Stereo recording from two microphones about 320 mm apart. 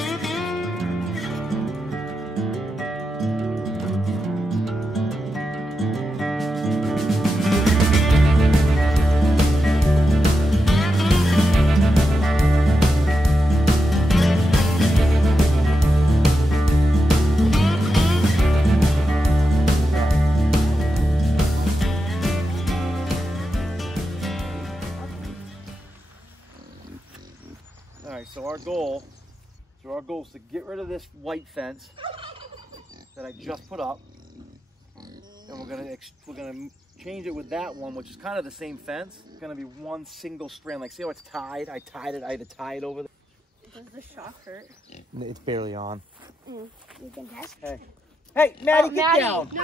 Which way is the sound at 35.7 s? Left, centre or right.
Centre.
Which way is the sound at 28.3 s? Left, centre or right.
Centre.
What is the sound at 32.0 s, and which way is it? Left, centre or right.
Fowl, centre.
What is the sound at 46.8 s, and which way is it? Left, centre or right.
A man's voice, centre.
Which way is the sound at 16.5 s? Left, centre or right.
Centre.